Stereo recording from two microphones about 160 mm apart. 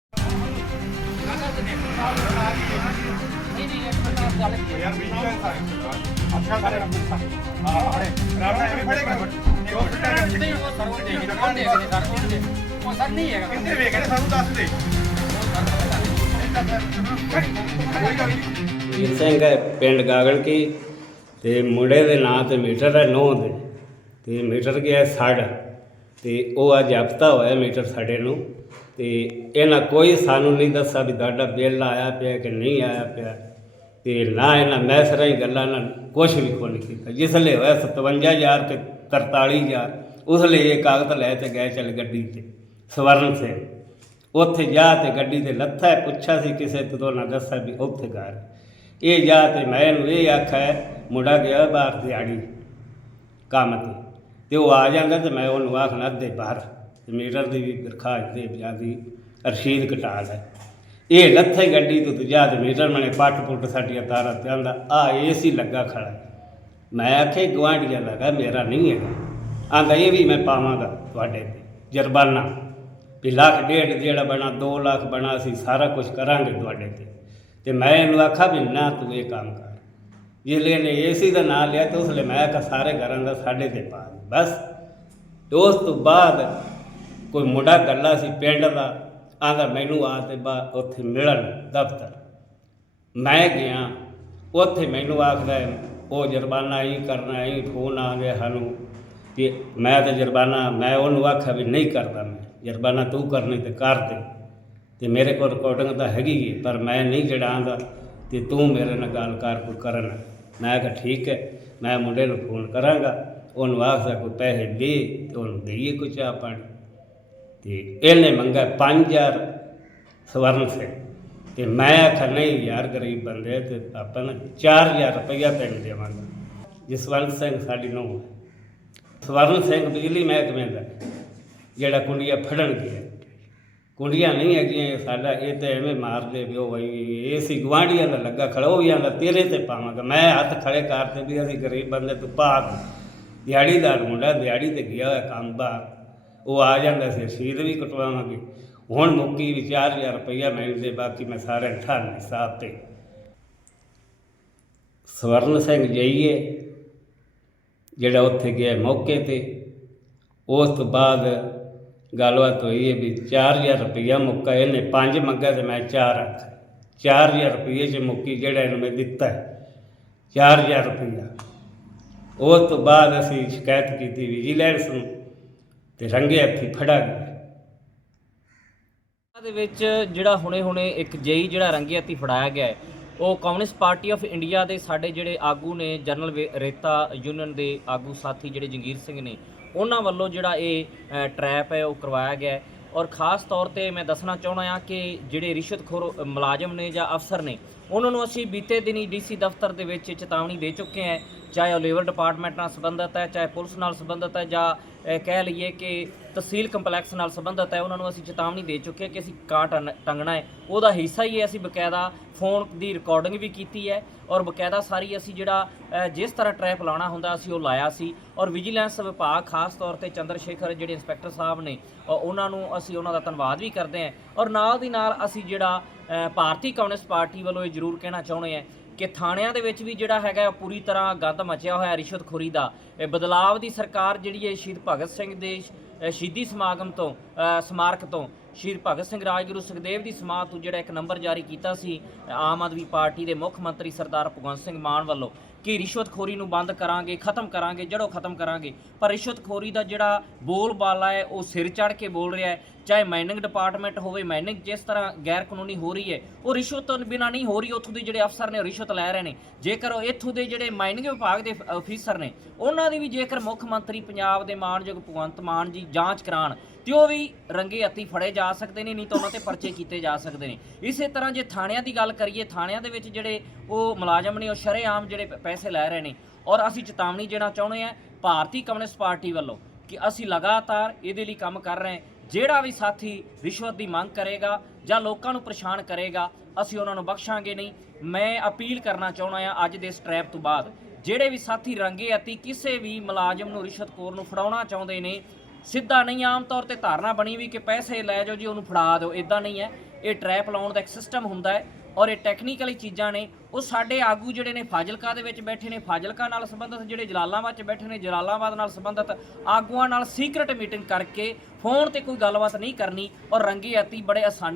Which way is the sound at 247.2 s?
5° left (ahead or behind).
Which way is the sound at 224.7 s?
Centre (ahead or behind).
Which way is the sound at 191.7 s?
Centre (ahead or behind).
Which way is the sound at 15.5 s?
Centre (ahead or behind).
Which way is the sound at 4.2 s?
Centre (ahead or behind).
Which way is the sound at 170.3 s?
5° left (ahead or behind).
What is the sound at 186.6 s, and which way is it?
Speech, 30° left (ahead or behind).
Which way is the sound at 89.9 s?
10° left (ahead or behind).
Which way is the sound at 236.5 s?
5° left (ahead or behind).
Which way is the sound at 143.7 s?
10° left (ahead or behind).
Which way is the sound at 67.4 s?
5° left (ahead or behind).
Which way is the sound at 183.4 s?
35° left (ahead or behind).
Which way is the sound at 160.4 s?
10° left (ahead or behind).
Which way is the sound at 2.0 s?
Centre (ahead or behind).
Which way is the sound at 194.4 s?
5° left (ahead or behind).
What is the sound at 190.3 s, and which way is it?
Speech, 35° left (ahead or behind).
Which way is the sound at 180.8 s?
35° left (ahead or behind).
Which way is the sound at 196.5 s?
40° left (ahead or behind).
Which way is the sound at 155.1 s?
5° left (ahead or behind).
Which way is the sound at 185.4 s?
5° left (ahead or behind).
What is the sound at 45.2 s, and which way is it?
A man's voice, 5° left (ahead or behind).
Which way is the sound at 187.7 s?
5° left (ahead or behind).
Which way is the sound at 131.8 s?
5° left (ahead or behind).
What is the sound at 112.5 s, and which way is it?
A man's voice, 5° left (ahead or behind).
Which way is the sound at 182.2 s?
15° left (ahead or behind).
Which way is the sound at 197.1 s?
10° left (ahead or behind).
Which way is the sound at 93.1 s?
10° left (ahead or behind).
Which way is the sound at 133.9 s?
10° left (ahead or behind).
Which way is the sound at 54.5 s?
10° left (ahead or behind).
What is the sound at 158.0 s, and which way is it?
A man's voice, 10° left (ahead or behind).